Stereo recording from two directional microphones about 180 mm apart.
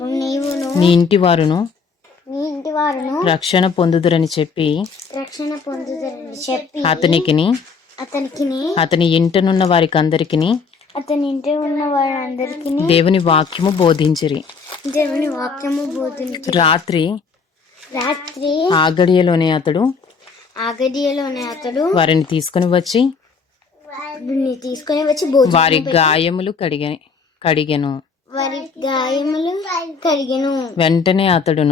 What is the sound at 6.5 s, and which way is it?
A woman's voice, 30° left (ahead or behind).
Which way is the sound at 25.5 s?
35° left (ahead or behind).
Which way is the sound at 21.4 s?
20° left (ahead or behind).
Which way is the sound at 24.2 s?
20° left (ahead or behind).